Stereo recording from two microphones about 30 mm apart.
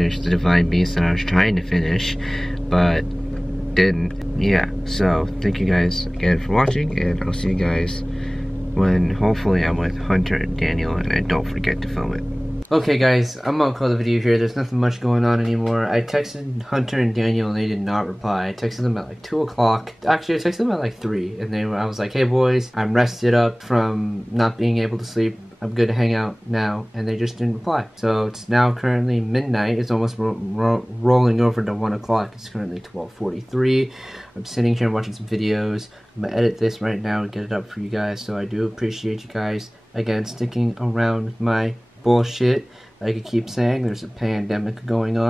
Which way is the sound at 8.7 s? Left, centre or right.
Centre.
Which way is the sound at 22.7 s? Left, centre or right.
Centre.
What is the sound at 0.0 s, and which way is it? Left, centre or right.
Speech, centre.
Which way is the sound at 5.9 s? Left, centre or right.
Centre.